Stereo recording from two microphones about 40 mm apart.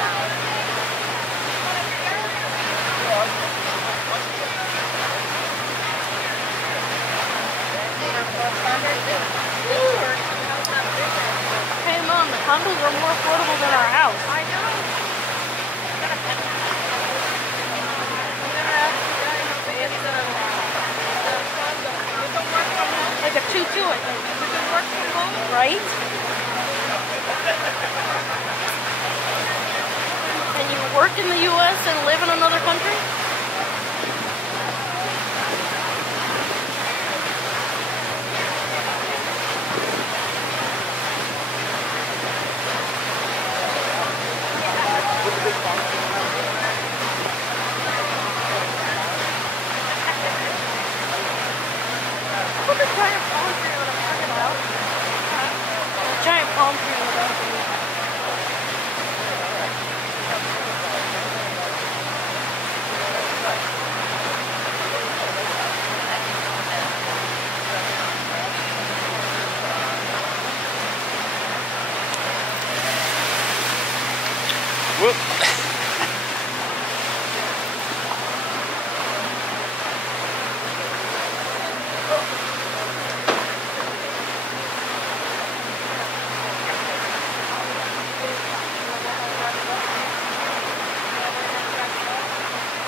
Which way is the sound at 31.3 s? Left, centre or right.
Left.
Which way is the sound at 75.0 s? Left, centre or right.
Centre.